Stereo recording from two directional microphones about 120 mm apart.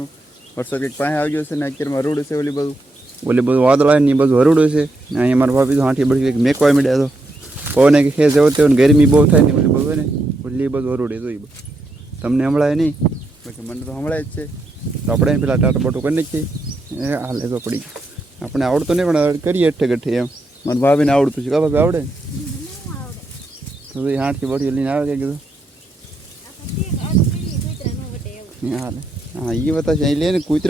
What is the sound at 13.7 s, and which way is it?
Speech, 10° left (ahead or behind).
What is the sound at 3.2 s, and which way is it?
Speech, 15° right (ahead or behind).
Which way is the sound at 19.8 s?
Centre (ahead or behind).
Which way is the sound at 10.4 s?
15° right (ahead or behind).